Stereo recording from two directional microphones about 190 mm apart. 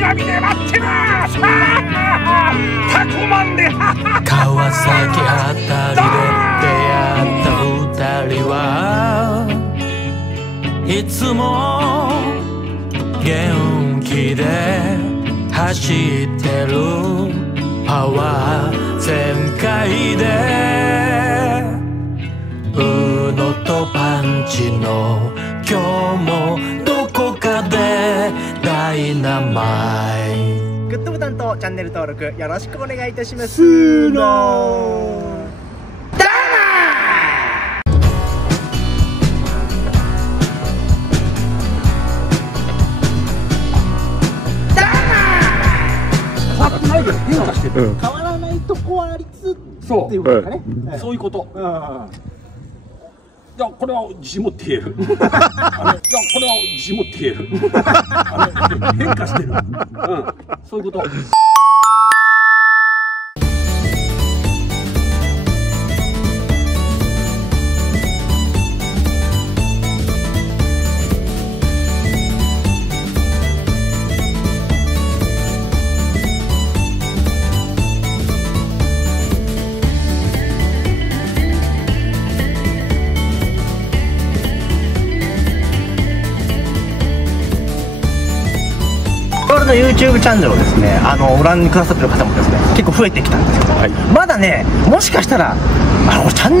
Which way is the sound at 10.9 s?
Centre (ahead or behind).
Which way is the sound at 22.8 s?
Centre (ahead or behind).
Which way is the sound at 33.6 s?
15° right (ahead or behind).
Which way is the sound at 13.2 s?
Centre (ahead or behind).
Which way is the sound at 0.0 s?
Centre (ahead or behind).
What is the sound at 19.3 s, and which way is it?
Music, centre (ahead or behind).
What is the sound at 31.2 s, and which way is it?
Speech, centre (ahead or behind).